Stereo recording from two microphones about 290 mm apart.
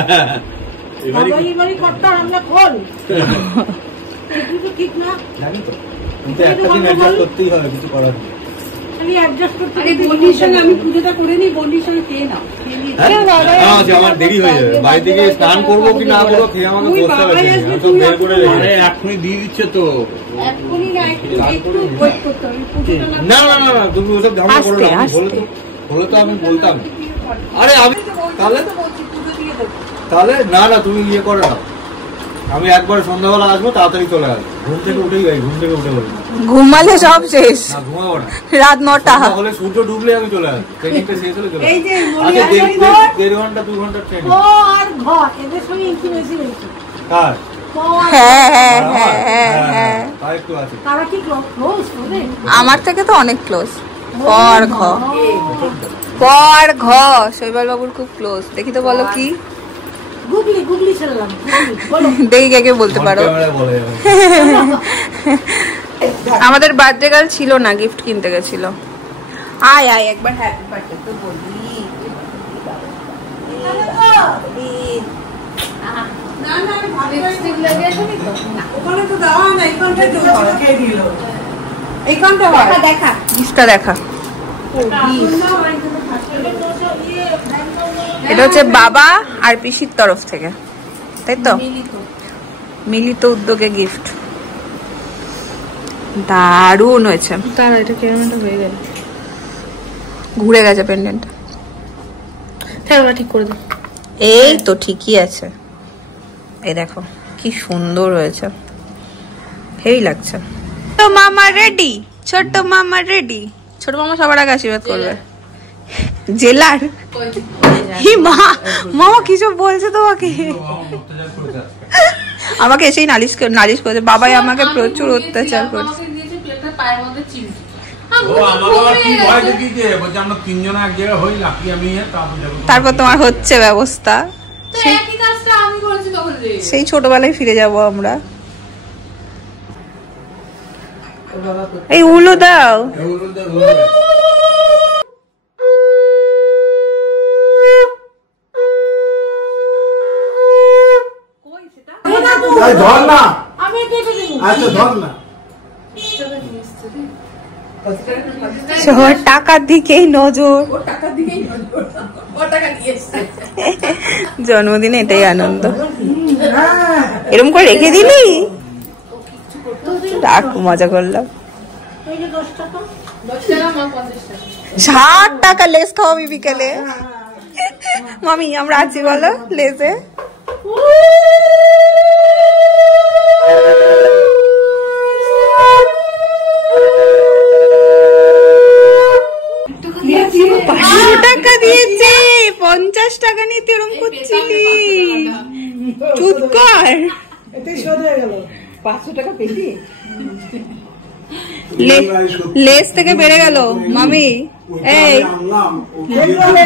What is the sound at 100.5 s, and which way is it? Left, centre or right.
Speech, centre.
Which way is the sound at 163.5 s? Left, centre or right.
Centre.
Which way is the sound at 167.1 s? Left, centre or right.
Centre.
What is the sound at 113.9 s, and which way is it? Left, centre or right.
A woman's voice, centre.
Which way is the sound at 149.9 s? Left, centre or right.
Right.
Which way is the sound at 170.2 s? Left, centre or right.
Centre.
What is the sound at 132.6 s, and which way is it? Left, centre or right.
Speech, centre.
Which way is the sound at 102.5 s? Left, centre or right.
Right.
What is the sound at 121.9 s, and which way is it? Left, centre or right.
Whimper, centre.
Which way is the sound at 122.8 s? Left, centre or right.
Centre.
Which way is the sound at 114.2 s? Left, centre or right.
Centre.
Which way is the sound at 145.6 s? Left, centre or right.
Right.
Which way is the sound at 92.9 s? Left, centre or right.
Centre.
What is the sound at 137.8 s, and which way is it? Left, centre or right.
Speech, centre.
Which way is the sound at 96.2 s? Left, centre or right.
Centre.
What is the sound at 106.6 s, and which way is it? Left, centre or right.
A woman's voice, centre.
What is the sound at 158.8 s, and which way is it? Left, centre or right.
A woman's voice, centre.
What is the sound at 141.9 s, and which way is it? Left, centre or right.
A woman's voice, centre.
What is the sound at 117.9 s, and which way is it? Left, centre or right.
Speech, centre.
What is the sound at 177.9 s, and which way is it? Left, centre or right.
A woman's voice, centre.